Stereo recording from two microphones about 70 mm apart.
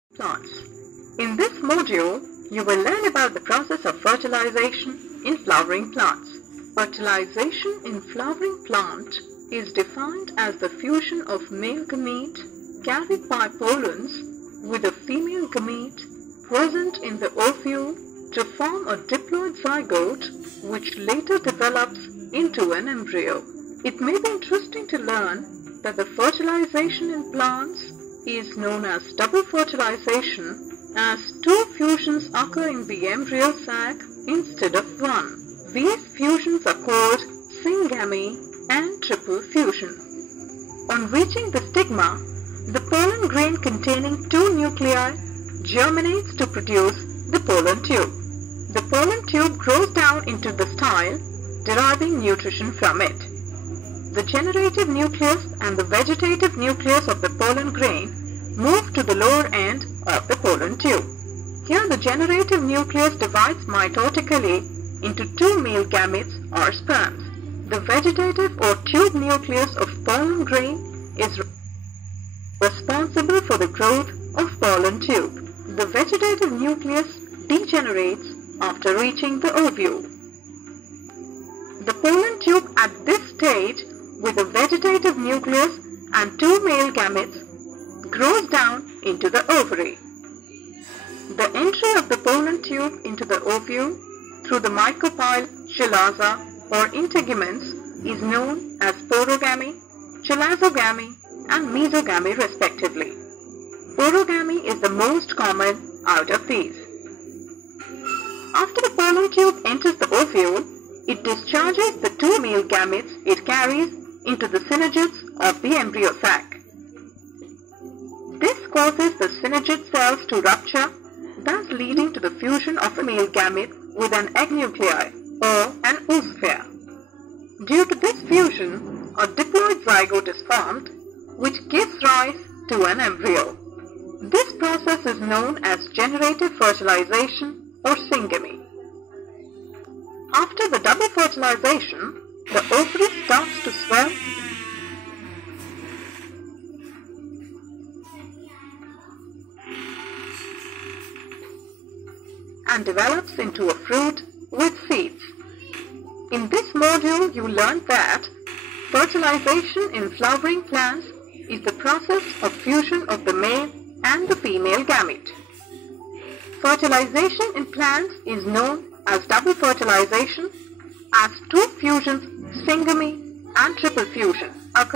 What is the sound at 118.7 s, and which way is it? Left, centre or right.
A woman's voice, left.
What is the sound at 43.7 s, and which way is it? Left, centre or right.
Speech, left.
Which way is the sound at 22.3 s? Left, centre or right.
Left.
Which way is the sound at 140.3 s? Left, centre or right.
Left.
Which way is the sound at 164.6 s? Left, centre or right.
Left.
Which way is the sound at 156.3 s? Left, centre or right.
Left.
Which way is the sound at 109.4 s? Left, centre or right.
Left.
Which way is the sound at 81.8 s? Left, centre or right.
Left.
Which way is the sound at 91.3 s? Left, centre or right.
Left.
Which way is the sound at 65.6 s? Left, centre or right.
Left.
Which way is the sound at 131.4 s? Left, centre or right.
Left.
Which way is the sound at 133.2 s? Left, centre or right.
Left.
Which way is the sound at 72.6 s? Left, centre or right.
Left.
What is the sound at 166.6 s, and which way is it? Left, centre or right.
Speech, left.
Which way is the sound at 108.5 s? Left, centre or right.
Left.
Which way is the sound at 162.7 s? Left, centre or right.
Left.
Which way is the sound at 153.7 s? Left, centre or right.
Left.